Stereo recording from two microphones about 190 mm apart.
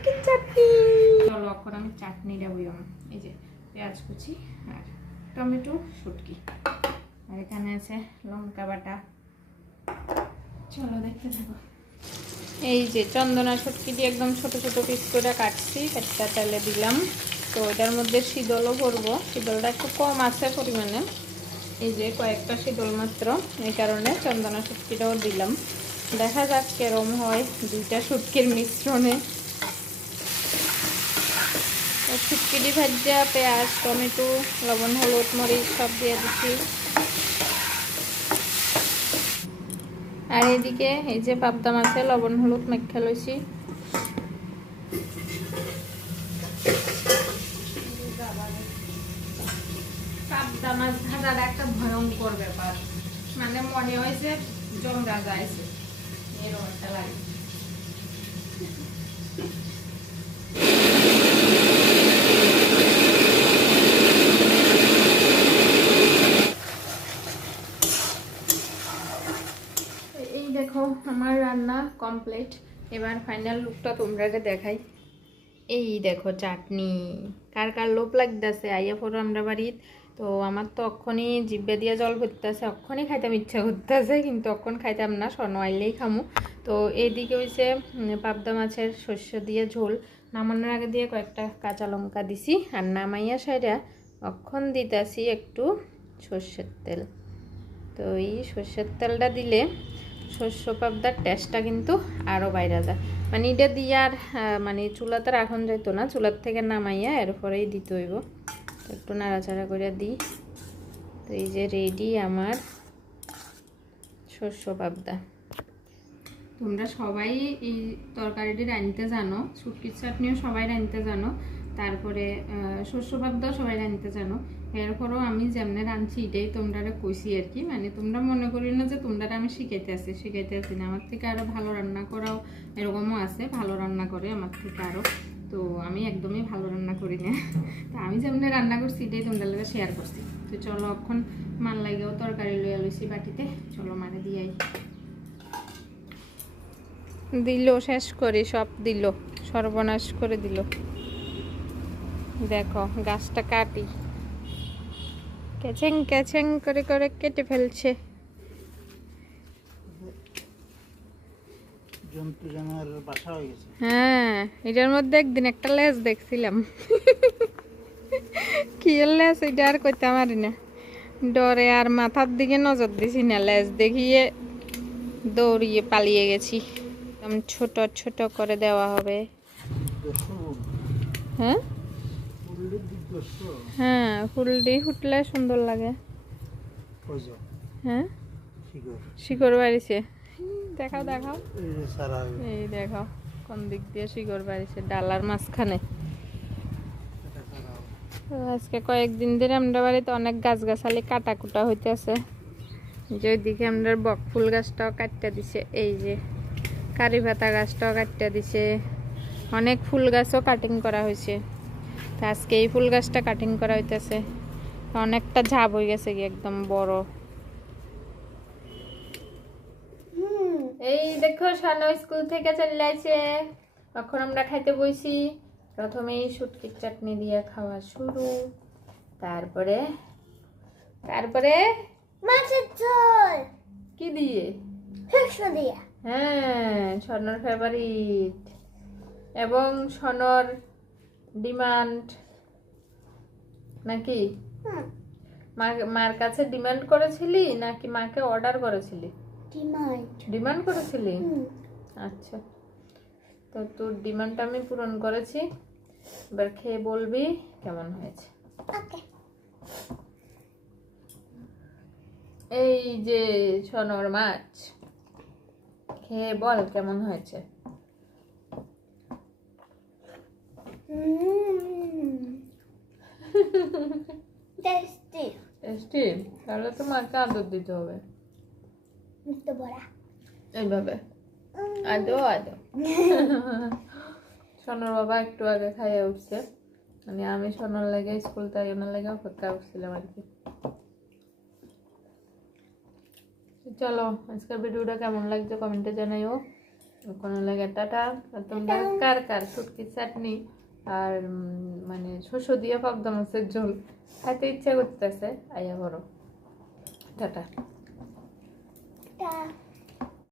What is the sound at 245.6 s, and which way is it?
A woman's voice, 10° left (ahead or behind).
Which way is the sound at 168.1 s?
Centre (ahead or behind).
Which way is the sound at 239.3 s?
10° left (ahead or behind).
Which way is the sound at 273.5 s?
20° left (ahead or behind).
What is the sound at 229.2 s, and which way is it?
A woman's voice, 10° left (ahead or behind).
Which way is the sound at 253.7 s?
10° left (ahead or behind).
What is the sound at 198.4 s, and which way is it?
Speech, 15° left (ahead or behind).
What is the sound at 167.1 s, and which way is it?
Rodents, 5° left (ahead or behind).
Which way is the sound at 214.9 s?
Centre (ahead or behind).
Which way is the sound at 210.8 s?
Centre (ahead or behind).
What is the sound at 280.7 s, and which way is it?
A child's voice, centre (ahead or behind).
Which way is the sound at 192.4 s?
5° left (ahead or behind).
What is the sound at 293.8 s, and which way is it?
A woman's voice, 15° left (ahead or behind).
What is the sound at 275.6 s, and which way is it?
A woman's voice, 20° left (ahead or behind).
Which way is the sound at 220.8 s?
10° left (ahead or behind).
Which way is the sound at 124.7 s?
5° left (ahead or behind).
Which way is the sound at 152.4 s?
10° right (ahead or behind).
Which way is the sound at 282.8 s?
10° right (ahead or behind).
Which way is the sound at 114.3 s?
Centre (ahead or behind).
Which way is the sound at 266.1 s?
20° left (ahead or behind).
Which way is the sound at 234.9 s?
20° right (ahead or behind).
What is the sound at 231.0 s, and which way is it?
A woman's voice, 5° left (ahead or behind).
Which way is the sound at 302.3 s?
10° left (ahead or behind).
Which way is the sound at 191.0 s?
Centre (ahead or behind).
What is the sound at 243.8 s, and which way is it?
A woman's voice, 10° left (ahead or behind).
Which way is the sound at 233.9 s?
10° left (ahead or behind).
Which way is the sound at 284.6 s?
15° left (ahead or behind).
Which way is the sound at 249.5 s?
20° right (ahead or behind).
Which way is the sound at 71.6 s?
15° right (ahead or behind).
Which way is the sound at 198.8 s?
Centre (ahead or behind).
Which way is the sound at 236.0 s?
10° left (ahead or behind).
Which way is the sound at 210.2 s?
15° left (ahead or behind).